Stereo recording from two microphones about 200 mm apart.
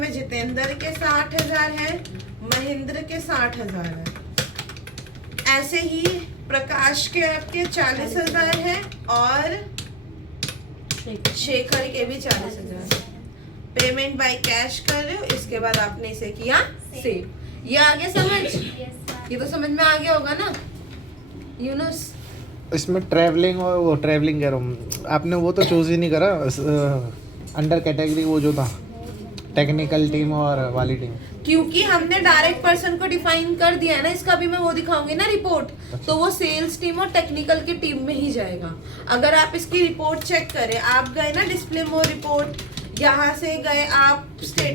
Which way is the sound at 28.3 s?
Centre (ahead or behind).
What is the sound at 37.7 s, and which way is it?
A woman's voice, 60° right (ahead or behind).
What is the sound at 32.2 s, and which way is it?
A woman's voice, 60° right (ahead or behind).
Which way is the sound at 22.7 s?
Centre (ahead or behind).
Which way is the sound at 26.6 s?
10° right (ahead or behind).